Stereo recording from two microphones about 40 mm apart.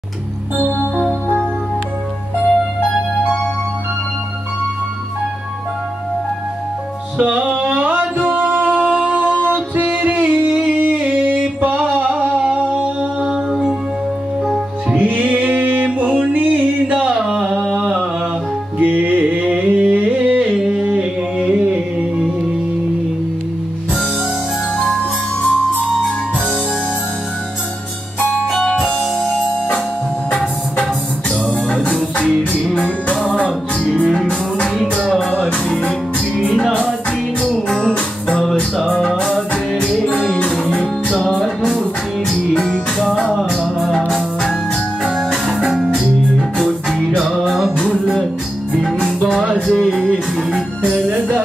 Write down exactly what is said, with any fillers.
साधु श्री श्री मुनिदा गे साधु श्री मुनिदा गे बिना सागरे साधु श्री का भूल बिंबा देवी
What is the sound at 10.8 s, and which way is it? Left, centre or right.
Humming, right.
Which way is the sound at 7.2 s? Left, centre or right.
Right.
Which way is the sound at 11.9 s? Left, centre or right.
Right.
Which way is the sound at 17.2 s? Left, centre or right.
Centre.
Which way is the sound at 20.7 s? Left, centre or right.
Right.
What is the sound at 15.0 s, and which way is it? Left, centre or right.
Music, right.